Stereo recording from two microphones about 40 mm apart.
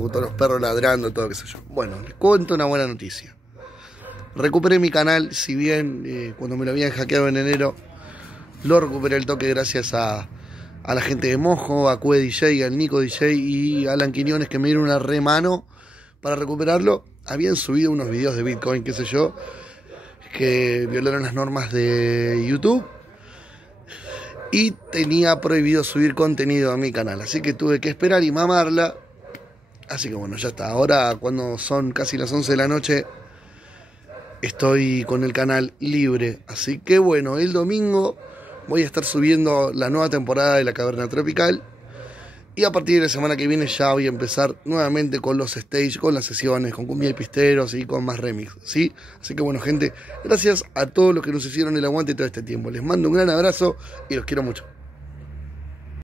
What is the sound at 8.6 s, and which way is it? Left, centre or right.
Speech, right.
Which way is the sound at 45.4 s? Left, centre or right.
Right.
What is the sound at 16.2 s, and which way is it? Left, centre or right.
Speech, right.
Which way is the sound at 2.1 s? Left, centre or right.
Right.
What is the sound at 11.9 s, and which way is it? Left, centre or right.
Speech, right.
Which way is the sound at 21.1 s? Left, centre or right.
Right.